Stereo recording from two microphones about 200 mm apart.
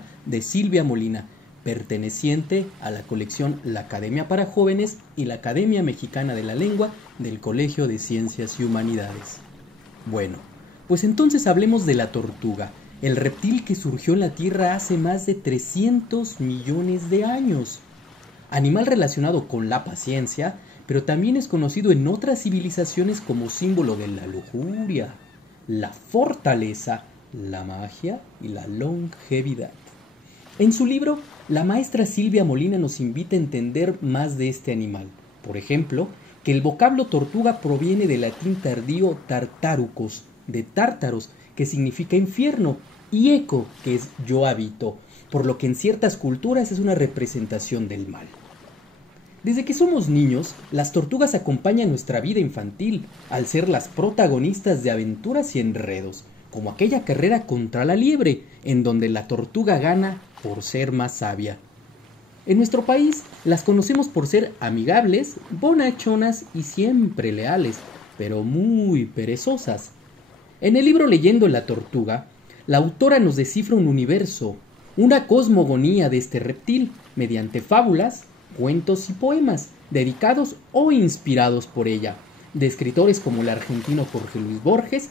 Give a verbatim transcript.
de Silvia Molina, perteneciente a la colección La Academia para Jóvenes y la Academia Mexicana de la Lengua del Colegio de Ciencias y Humanidades. Bueno, pues entonces hablemos de la tortuga, el reptil que surgió en la Tierra hace más de trescientos millones de años. Animal relacionado con la paciencia, pero también es conocido en otras civilizaciones como símbolo de la lujuria, la fortaleza, la magia y la longevidad. En su libro, la maestra Silvia Molina nos invita a entender más de este animal. Por ejemplo, que el vocablo tortuga proviene del latín tardío tartarucos, de tártaros, que significa infierno, y eco, que es yo habito, por lo que en ciertas culturas es una representación del mal. Desde que somos niños, las tortugas acompañan nuestra vida infantil, al ser las protagonistas de aventuras y enredos, como aquella carrera contra la liebre, en donde la tortuga gana por ser más sabia. En nuestro país, las conocemos por ser amigables, bonachonas y siempre leales, pero muy perezosas. En el libro Leyendo la Tortuga, la autora nos descifra un universo, una cosmogonía de este reptil, mediante fábulas, cuentos y poemas, dedicados o inspirados por ella, de escritores como el argentino Jorge Luis Borges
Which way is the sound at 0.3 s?
40° left (ahead or behind).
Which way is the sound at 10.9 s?
40° left (ahead or behind).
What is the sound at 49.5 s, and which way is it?
Speech, 35° left (ahead or behind).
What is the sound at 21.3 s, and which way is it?
Speech, 40° left (ahead or behind).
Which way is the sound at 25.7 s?
40° left (ahead or behind).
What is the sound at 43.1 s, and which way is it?
Speech, 40° left (ahead or behind).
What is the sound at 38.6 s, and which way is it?
Speech, 40° left (ahead or behind).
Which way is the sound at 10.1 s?
Centre (ahead or behind).